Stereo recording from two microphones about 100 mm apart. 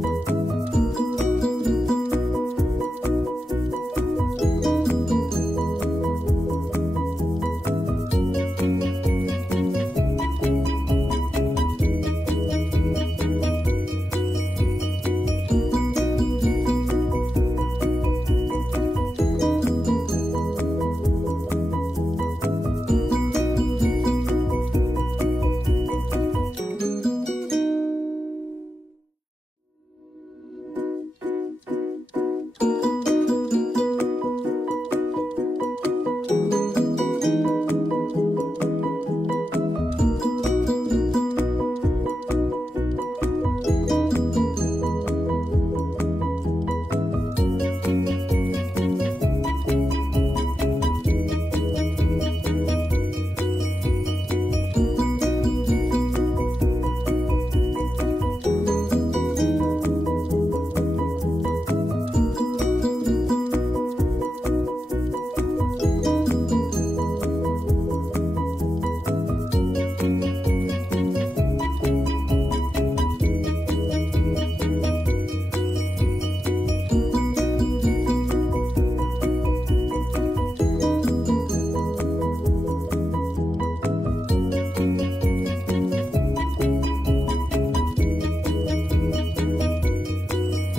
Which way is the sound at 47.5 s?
Centre (ahead or behind).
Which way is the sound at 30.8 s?
15° right (ahead or behind).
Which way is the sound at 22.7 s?
Centre (ahead or behind).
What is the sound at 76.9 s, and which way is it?
Music, centre (ahead or behind).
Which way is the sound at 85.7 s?
Centre (ahead or behind).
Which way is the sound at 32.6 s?
5° left (ahead or behind).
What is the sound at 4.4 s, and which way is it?
Music, centre (ahead or behind).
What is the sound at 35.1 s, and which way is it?
Music, centre (ahead or behind).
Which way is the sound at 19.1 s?
Centre (ahead or behind).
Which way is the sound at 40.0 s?
Centre (ahead or behind).